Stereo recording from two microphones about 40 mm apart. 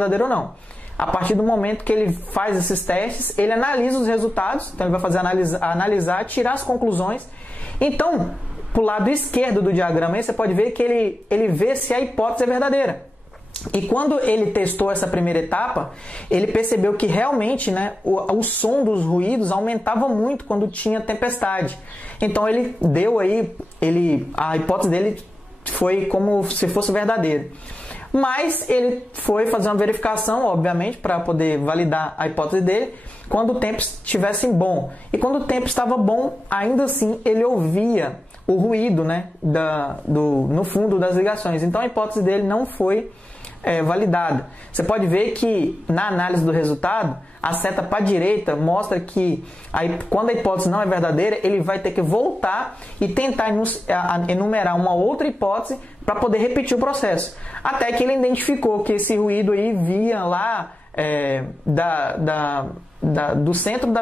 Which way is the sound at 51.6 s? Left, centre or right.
Left.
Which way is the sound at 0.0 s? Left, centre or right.
Left.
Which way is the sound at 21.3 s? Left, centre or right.
Left.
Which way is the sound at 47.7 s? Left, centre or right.
Left.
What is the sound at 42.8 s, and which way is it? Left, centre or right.
Speech, left.